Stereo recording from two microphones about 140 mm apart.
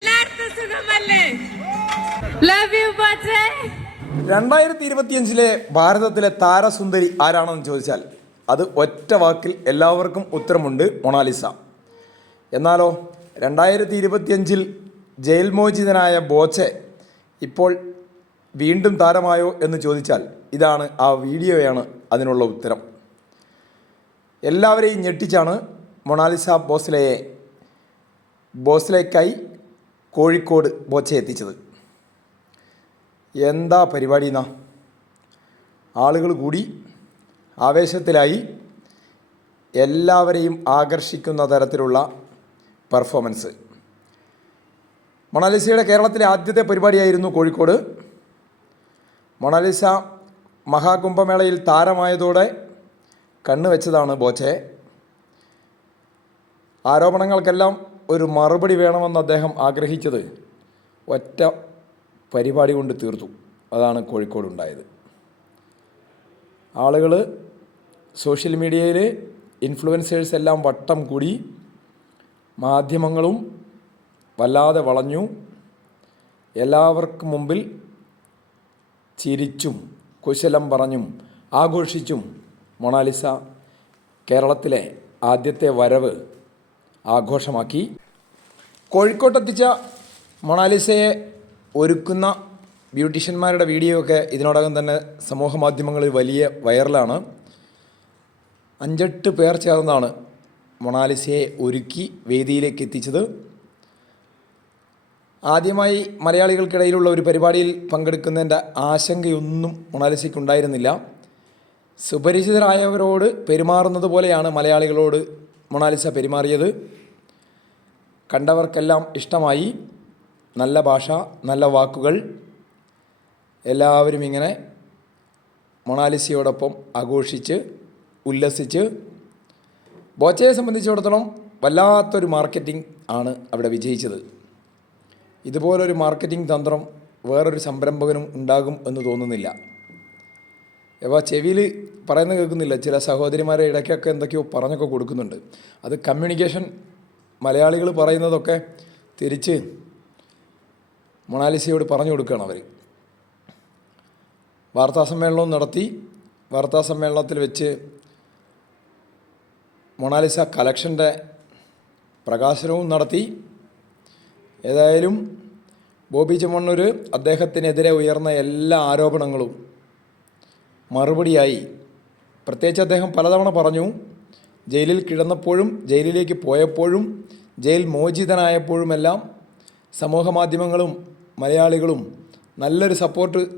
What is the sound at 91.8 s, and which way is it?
A man's voice, 30° left (ahead or behind).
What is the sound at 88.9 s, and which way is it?
A man's voice, 25° left (ahead or behind).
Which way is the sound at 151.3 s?
35° left (ahead or behind).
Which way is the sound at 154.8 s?
35° left (ahead or behind).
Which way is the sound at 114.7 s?
30° left (ahead or behind).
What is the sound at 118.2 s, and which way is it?
A man's voice, 35° left (ahead or behind).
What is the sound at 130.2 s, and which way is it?
A man's voice, 35° left (ahead or behind).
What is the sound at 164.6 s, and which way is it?
A man's voice, 35° left (ahead or behind).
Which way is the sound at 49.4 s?
25° left (ahead or behind).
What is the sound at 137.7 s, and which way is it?
A man's voice, 30° left (ahead or behind).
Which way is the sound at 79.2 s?
40° left (ahead or behind).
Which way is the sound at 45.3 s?
30° left (ahead or behind).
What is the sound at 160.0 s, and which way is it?
A man's voice, 30° left (ahead or behind).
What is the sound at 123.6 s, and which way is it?
A man's voice, 35° left (ahead or behind).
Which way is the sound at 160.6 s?
35° left (ahead or behind).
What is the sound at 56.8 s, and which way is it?
A man's voice, 30° left (ahead or behind).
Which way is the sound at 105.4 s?
30° left (ahead or behind).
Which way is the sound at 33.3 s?
25° left (ahead or behind).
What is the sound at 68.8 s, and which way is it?
A man's voice, 40° left (ahead or behind).